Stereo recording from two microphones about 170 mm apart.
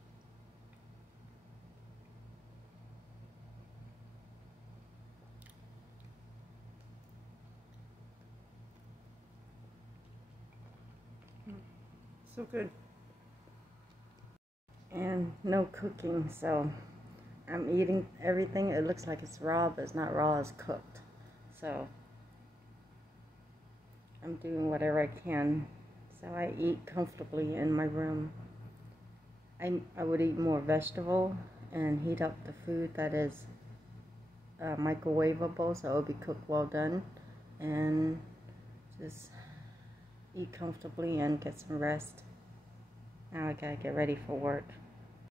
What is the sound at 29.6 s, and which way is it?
Speech, 15° right (ahead or behind).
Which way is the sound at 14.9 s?
15° right (ahead or behind).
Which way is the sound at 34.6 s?
15° right (ahead or behind).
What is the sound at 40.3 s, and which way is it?
Speech, 15° right (ahead or behind).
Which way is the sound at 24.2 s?
15° right (ahead or behind).